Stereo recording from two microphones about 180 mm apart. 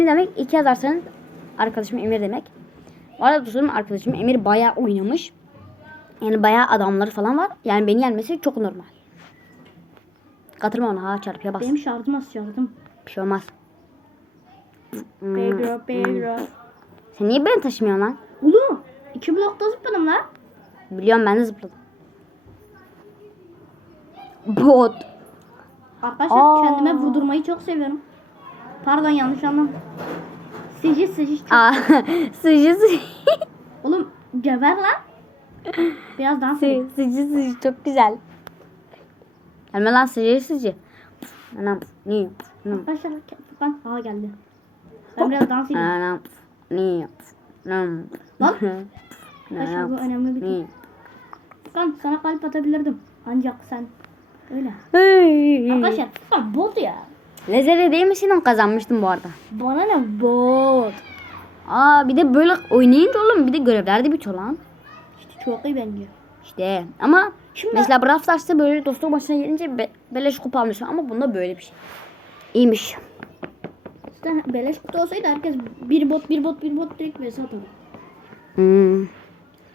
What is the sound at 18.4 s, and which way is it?
Speech, 40° right (ahead or behind).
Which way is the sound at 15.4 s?
5° left (ahead or behind).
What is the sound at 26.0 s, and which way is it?
A woman's voice, 40° right (ahead or behind).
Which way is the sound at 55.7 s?
40° right (ahead or behind).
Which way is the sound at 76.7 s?
45° right (ahead or behind).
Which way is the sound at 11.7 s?
40° right (ahead or behind).